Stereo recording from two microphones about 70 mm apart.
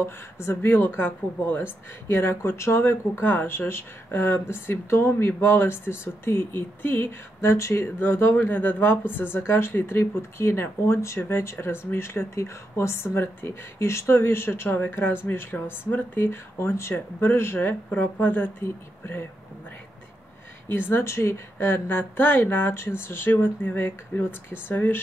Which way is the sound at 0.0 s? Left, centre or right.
Left.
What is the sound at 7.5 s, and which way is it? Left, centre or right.
Speech, left.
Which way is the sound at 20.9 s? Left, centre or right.
Left.